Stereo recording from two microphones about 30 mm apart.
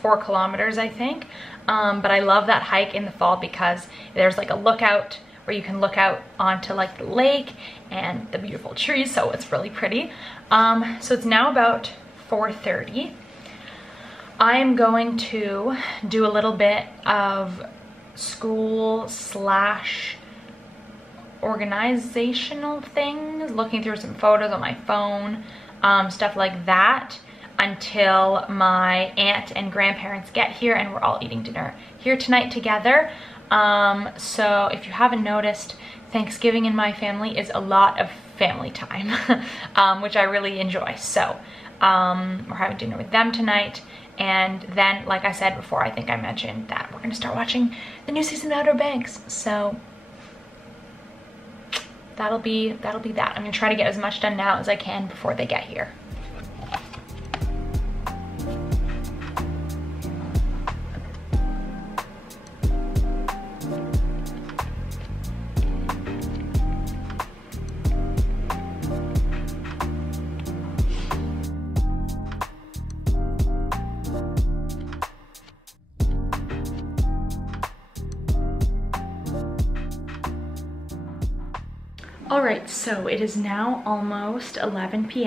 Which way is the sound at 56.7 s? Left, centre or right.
Left.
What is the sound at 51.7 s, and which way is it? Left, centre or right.
A woman's voice, centre.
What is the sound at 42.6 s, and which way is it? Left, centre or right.
A woman's voice, centre.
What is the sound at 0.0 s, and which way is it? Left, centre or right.
A woman's voice, centre.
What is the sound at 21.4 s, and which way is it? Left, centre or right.
A woman's voice, centre.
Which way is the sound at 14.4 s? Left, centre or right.
Centre.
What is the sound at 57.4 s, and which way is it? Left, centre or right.
Music, centre.